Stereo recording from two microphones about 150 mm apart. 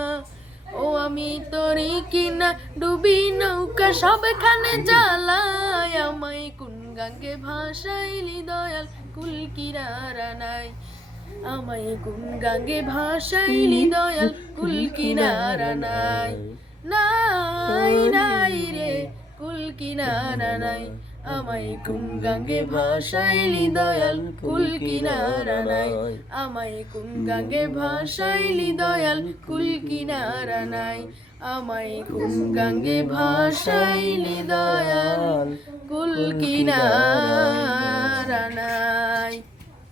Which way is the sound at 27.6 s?
10° right (ahead or behind).